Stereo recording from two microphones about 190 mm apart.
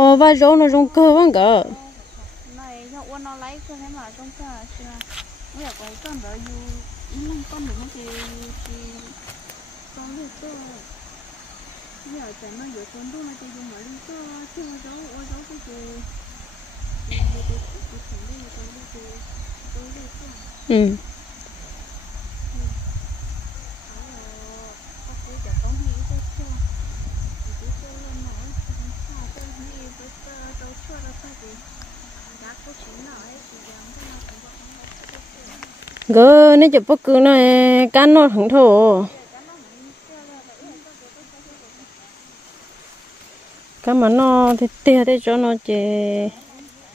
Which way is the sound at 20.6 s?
30° left (ahead or behind).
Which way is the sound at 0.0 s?
20° left (ahead or behind).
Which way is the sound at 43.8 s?
10° right (ahead or behind).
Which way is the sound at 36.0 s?
15° right (ahead or behind).